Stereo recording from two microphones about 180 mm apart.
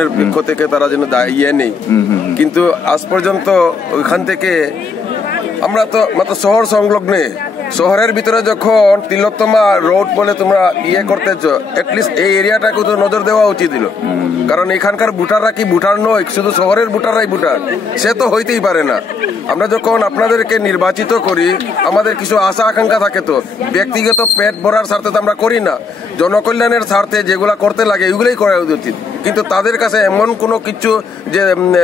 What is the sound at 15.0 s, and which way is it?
Speech, 15° left (ahead or behind).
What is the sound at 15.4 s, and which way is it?
Speech, 5° left (ahead or behind).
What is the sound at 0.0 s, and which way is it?
Speech, 10° left (ahead or behind).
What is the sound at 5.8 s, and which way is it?
Speech, centre (ahead or behind).